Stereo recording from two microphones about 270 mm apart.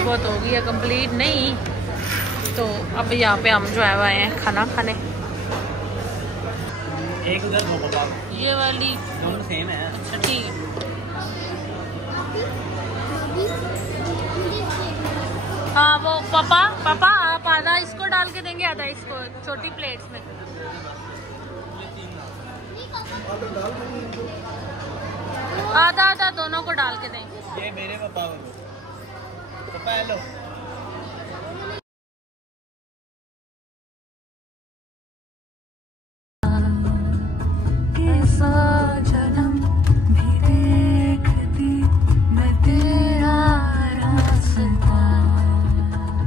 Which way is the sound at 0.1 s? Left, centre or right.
Centre.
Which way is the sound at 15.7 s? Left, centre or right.
Centre.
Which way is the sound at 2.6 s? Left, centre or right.
Centre.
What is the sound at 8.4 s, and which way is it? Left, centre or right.
Speech, right.